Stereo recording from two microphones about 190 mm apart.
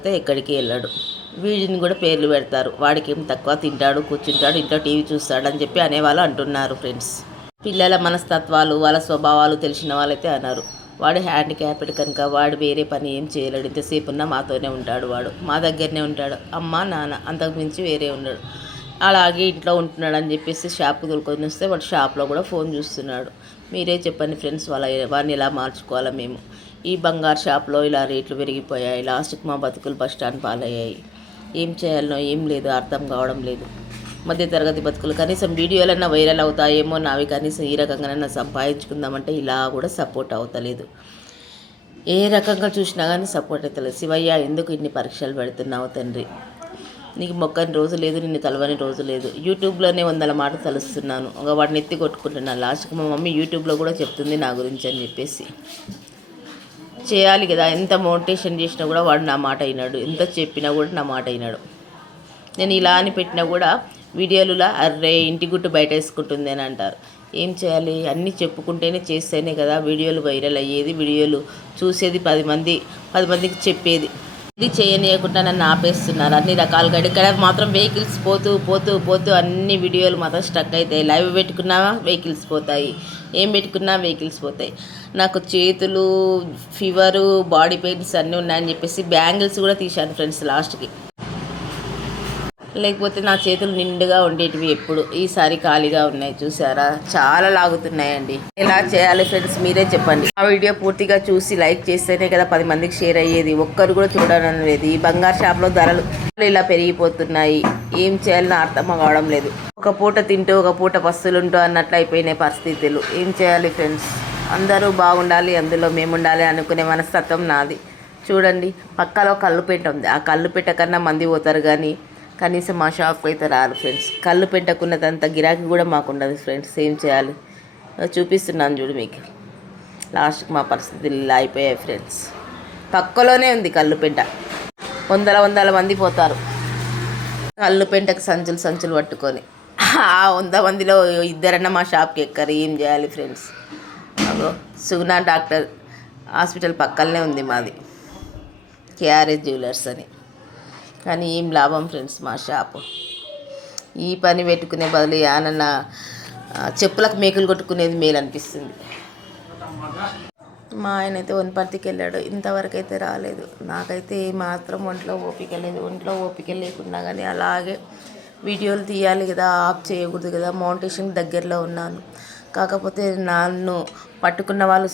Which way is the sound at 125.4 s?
10° right (ahead or behind).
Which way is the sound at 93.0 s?
5° right (ahead or behind).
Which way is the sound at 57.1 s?
5° right (ahead or behind).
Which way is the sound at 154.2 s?
5° left (ahead or behind).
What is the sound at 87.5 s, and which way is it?
A woman's voice, 5° right (ahead or behind).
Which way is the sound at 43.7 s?
Centre (ahead or behind).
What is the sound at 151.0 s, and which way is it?
Speech, 5° left (ahead or behind).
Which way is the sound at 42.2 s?
Centre (ahead or behind).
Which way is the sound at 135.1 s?
5° right (ahead or behind).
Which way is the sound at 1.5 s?
5° right (ahead or behind).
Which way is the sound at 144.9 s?
5° left (ahead or behind).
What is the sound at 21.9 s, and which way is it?
Speech, centre (ahead or behind).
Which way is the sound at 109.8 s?
10° right (ahead or behind).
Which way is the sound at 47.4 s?
Centre (ahead or behind).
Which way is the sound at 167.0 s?
Centre (ahead or behind).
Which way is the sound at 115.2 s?
10° right (ahead or behind).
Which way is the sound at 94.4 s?
35° right (ahead or behind).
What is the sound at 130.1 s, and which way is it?
A woman's voice, 10° right (ahead or behind).